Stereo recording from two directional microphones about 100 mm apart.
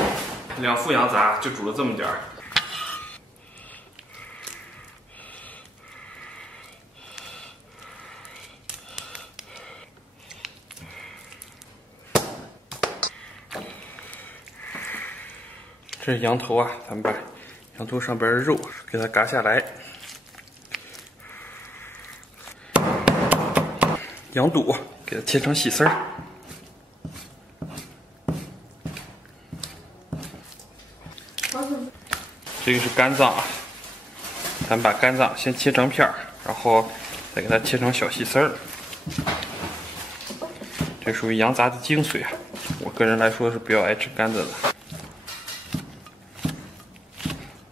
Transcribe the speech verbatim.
两副羊杂就煮了这么点儿。这是羊头啊，咱们把羊头上边的肉给它嘎下来。羊肚给它切成细丝儿。 这个是肝脏啊，咱们把肝脏先切成片儿，然后再给它切成小细丝儿。这属于羊杂的精髓啊，我个人来说是比较爱吃肝子的。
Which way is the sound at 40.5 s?
Centre (ahead or behind).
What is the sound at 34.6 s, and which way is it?
Speech, 5° left (ahead or behind).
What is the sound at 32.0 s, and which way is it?
Squish, 5° left (ahead or behind).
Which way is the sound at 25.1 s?
5° left (ahead or behind).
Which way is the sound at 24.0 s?
25° left (ahead or behind).